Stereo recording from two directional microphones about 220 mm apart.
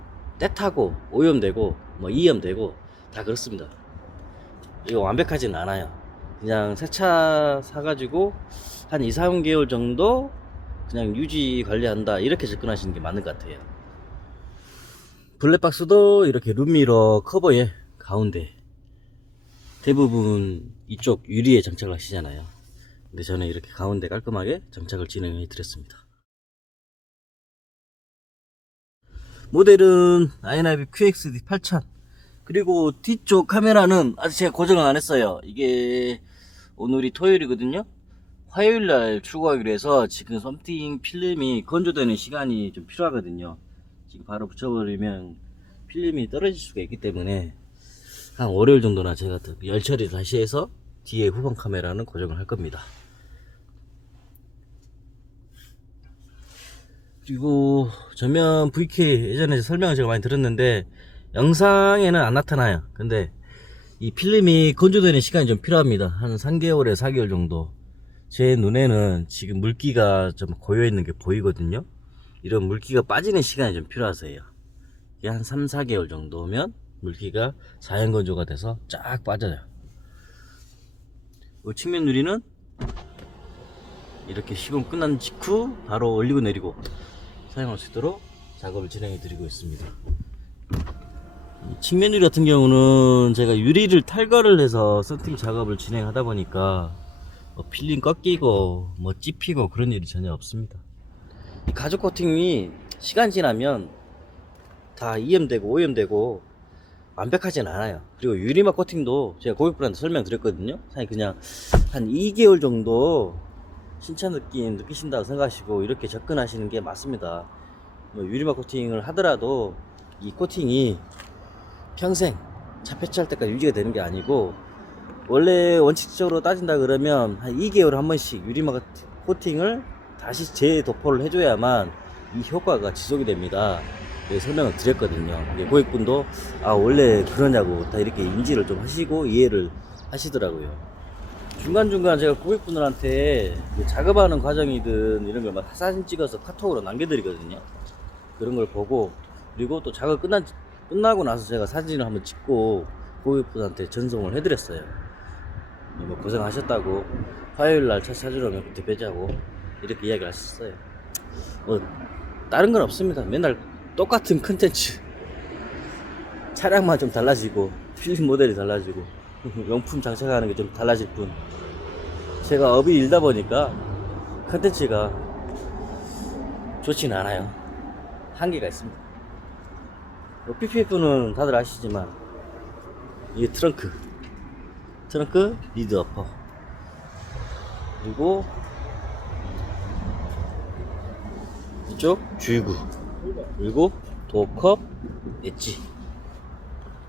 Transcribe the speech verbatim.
때타고 오염되고 뭐 이염되고 다 그렇습니다. 이거 완벽하지는 않아요. 그냥 새 차 사가지고 한 이, 삼 개월 정도 그냥 유지 관리한다 이렇게 접근하시는 게 맞는 것 같아요. 블랙박스도 이렇게 룸미러 커버에 가운데 대부분 이쪽 유리에 장착을 하시잖아요. 근데 저는 이렇게 가운데 깔끔하게 장착을 진행해 드렸습니다. 모델은 아이나비 큐엑스디 팔천, 그리고 뒤쪽 카메라는 아직 제가 고정을 안 했어요. 이게 오늘이 토요일이거든요. 화요일날 출고하기로 해서 지금 썸띵 필름이 건조되는 시간이 좀 필요하거든요. 지금 바로 붙여버리면 필름이 떨어질 수가 있기 때문에 한 월요일 정도나 제가 열 처리 다시 해서 뒤에 후방 카메라는 고정을 할 겁니다. 그리고 전면 브이케이 예전에 설명을 제가 많이 들었는데 영상에는 안 나타나요. 근데 이 필름이 건조되는 시간이 좀 필요합니다. 한 삼 개월에서 사 개월 정도. 제 눈에는 지금 물기가 좀 고여 있는 게 보이거든요. 이런 물기가 빠지는 시간이 좀 필요하세요. 이게 한 삼, 사 개월 정도면 물기가 자연 건조가 돼서 쫙 빠져요. 이 측면 유리는 이렇게 시공 끝난 직후 바로 올리고 내리고 사용할 수 있도록 작업을 진행해 드리고 있습니다. 이 측면 유리 같은 경우는 제가 유리를 탈거를 해서 썬팅 작업을 진행하다 보니까 뭐 필름 꺾이고 뭐 찝히고 그런 일이 전혀 없습니다. 이 가죽 코팅이 시간 지나면 다 이염되고 오염되고 완벽하진 않아요. 그리고 유리막 코팅도 제가 고객분한테 설명드렸거든요. 사실 그냥 한 이 개월 정도 신차 느낌 느끼신다고 생각하시고 이렇게 접근하시는 게 맞습니다. 뭐 유리막 코팅을 하더라도 이 코팅이 평생 차 폐차할 때까지 유지가 되는 게 아니고, 원래 원칙적으로 따진다 그러면 한 이 개월에 한 번씩 유리막 코팅을 다시 재도포를 해줘야만 이 효과가 지속이 됩니다. 설명을 드렸거든요. 고객분도 아 원래 그러냐고 다 이렇게 인지를 좀 하시고 이해를 하시더라고요. 중간중간 제가 고객분들한테 작업하는 과정이든 이런 걸 막 사진 찍어서 카톡으로 남겨드리거든요. 그런 걸 보고, 그리고 또 작업 끝난, 끝나고 나서 제가 사진을 한번 찍고 고객분한테 전송을 해드렸어요. 뭐 고생하셨다고, 화요일날 차 찾으러 오면 그때 뵈자고 이렇게 이야기를 하셨어요. 뭐 다른 건 없습니다. 맨날 똑같은 컨텐츠, 차량만 좀 달라지고 필름 모델이 달라지고 용품 장착하는 게 좀 달라질 뿐. 제가 업이 일다 보니까 컨텐츠가 좋지는 않아요. 한계가 있습니다. 뭐 피피에프는 다들 아시지만 이게 트렁크 트렁크 리드 어퍼, 그리고 이쪽 주유구, 그리고 도어컵 엣지,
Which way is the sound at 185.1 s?
5° left (ahead or behind).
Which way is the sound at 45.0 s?
10° left (ahead or behind).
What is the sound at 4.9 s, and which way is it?
Speech, centre (ahead or behind).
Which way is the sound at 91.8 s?
35° left (ahead or behind).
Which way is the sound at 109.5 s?
Centre (ahead or behind).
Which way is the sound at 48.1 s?
25° left (ahead or behind).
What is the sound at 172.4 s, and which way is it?
A man's voice, 15° left (ahead or behind).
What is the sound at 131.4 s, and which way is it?
Speech, 15° left (ahead or behind).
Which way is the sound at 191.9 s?
Centre (ahead or behind).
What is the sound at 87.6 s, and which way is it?
Speech, 5° left (ahead or behind).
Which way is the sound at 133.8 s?
40° left (ahead or behind).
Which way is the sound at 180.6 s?
10° left (ahead or behind).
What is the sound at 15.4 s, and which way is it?
Speech, 20° left (ahead or behind).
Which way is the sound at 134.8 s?
15° left (ahead or behind).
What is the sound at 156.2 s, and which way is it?
A man's voice, 10° left (ahead or behind).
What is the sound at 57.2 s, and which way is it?
Speech, 25° left (ahead or behind).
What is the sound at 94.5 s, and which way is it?
Speech, 10° left (ahead or behind).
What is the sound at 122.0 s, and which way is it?
Speech, 20° left (ahead or behind).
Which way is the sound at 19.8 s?
30° left (ahead or behind).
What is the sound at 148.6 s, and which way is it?
Speech, 10° left (ahead or behind).